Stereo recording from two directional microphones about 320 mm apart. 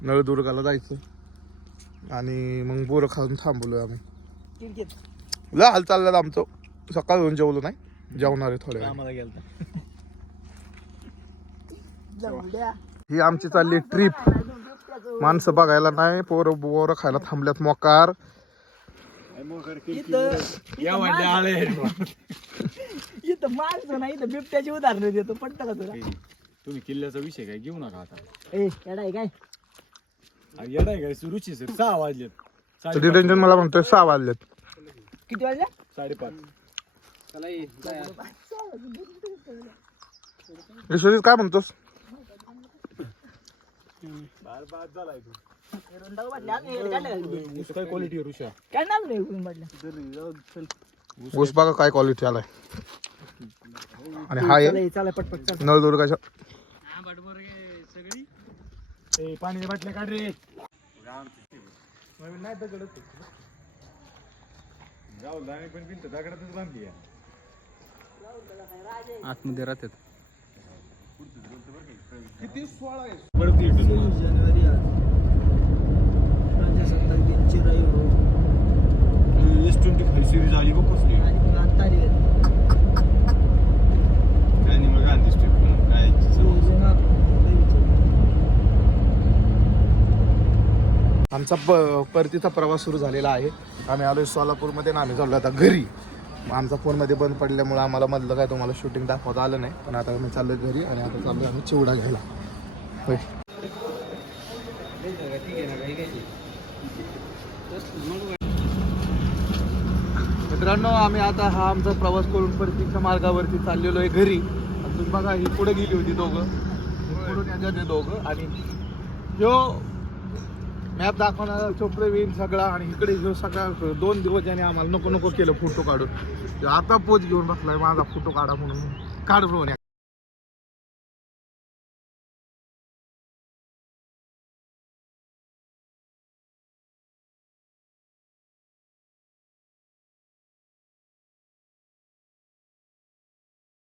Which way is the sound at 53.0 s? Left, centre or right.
Centre.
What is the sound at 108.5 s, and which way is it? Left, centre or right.
Vehicle, centre.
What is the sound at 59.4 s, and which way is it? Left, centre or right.
Speech, centre.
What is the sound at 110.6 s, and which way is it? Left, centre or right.
Speech, centre.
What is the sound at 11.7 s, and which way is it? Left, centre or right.
Dog, centre.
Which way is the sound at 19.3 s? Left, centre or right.
Centre.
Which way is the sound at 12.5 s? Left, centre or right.
Centre.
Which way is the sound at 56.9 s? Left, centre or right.
Centre.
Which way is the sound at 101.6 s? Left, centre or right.
Centre.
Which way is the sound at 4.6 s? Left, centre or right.
Centre.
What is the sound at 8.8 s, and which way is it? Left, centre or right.
Speech, left.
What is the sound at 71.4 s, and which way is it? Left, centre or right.
Speech, centre.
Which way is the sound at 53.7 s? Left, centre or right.
Centre.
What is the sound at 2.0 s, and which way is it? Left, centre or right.
Speech, centre.